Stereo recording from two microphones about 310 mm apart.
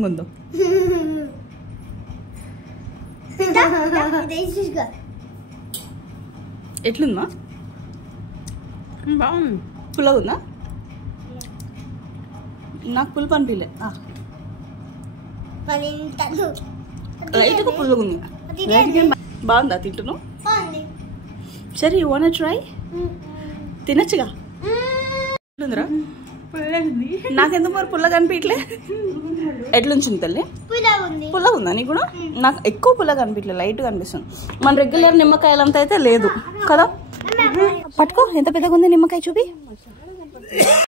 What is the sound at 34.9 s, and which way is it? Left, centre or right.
Speech, left.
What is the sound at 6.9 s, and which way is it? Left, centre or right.
A woman's voice, centre.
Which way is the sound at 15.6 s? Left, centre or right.
Centre.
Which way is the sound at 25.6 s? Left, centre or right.
Centre.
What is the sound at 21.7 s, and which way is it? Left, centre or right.
A woman's voice, centre.